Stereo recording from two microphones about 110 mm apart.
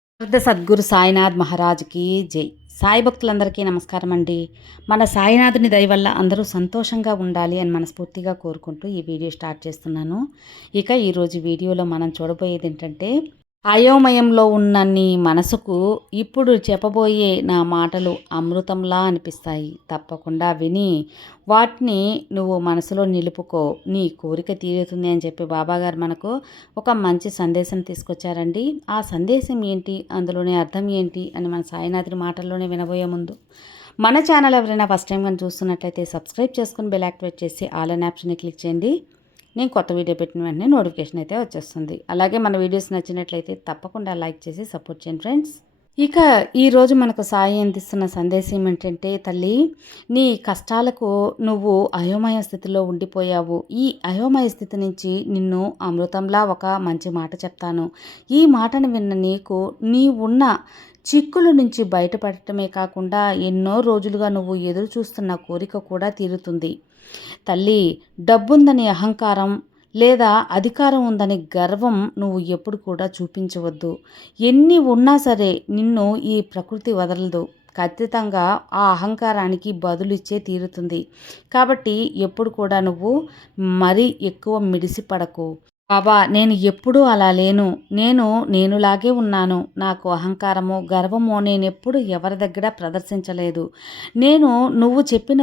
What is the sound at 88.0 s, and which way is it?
A woman's voice, 35° left (ahead or behind).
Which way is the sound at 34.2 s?
30° left (ahead or behind).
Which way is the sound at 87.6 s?
15° left (ahead or behind).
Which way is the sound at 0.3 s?
20° left (ahead or behind).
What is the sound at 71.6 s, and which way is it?
A woman's voice, 35° left (ahead or behind).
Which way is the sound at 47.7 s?
35° left (ahead or behind).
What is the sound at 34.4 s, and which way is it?
A woman's voice, 50° left (ahead or behind).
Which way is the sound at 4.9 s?
65° left (ahead or behind).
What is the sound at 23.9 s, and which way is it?
A woman's voice, 35° left (ahead or behind).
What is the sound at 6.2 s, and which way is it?
Speech, 35° left (ahead or behind).